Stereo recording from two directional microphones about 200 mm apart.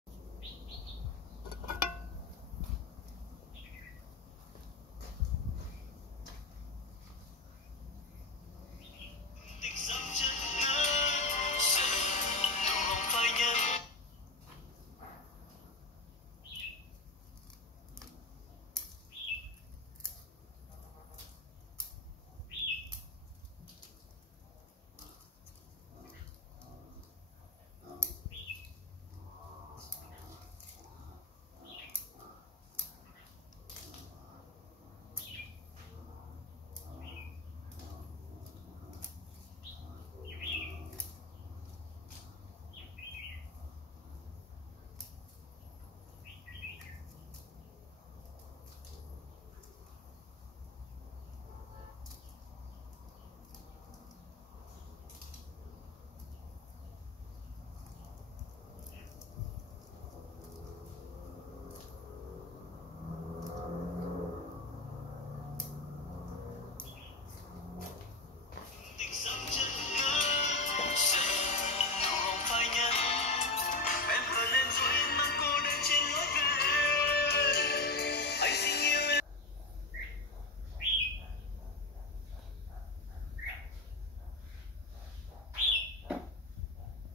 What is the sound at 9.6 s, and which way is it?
Music, 35° left (ahead or behind).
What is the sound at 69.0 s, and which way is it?
Music, 35° left (ahead or behind).